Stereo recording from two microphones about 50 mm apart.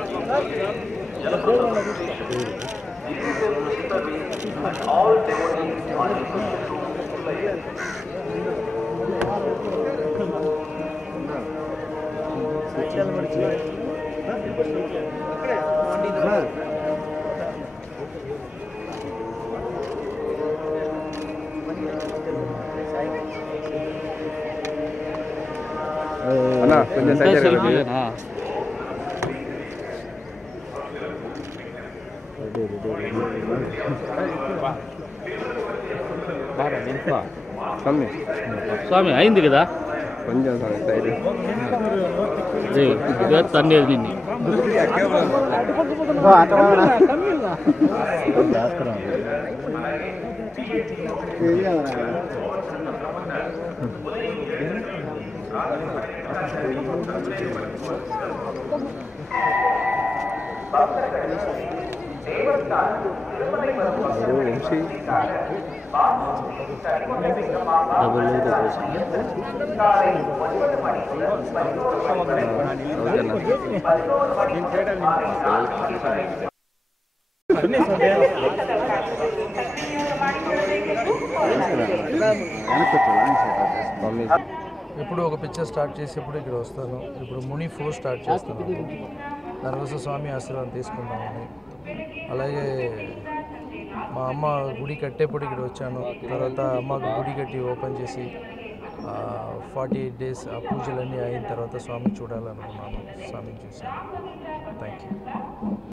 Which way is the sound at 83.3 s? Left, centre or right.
Centre.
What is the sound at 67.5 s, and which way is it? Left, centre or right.
Speech, right.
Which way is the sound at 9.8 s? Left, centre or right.
Centre.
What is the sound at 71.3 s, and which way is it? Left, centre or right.
Speech, right.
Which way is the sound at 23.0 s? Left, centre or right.
Centre.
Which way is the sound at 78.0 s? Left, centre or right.
Centre.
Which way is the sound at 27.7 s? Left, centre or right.
Right.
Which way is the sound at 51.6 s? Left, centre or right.
Right.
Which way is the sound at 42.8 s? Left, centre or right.
Right.